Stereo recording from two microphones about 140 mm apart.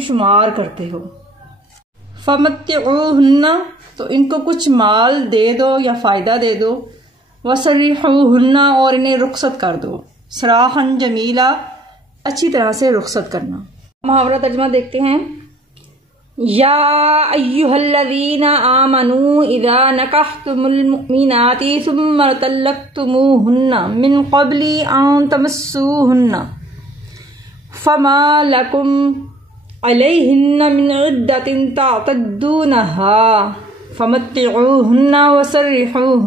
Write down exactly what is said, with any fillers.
शुमार करते हो। फमत्तिऊहुन्ना, तो इनको कुछ माल दे दो या फ़ायदा दे दो। वसर्रिहूहुन्ना, और इन्हें रुखसत कर दो। सराहन जमीला, अच्छी तरह से रुखसत करना। मुहावरा तर्जुमा देखते हैं। या अय्युहल्लज़ीना आमनू इज़ा नकहतुमुल मुमिनाति सुम्मा तल्लक़्तुमूहुन्ना मिन क़ब्ली अन तमस्सूहुन्ना फमा लकुम अलैहिन्ना मिन इद्दतिन तअतद्दूनहा फमत्तिऊहुन्ना वसर्रिहूहुन्ना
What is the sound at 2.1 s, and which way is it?
Speech, 35° right (ahead or behind).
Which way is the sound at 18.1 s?
45° right (ahead or behind).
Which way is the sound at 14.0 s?
45° right (ahead or behind).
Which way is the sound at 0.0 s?
40° right (ahead or behind).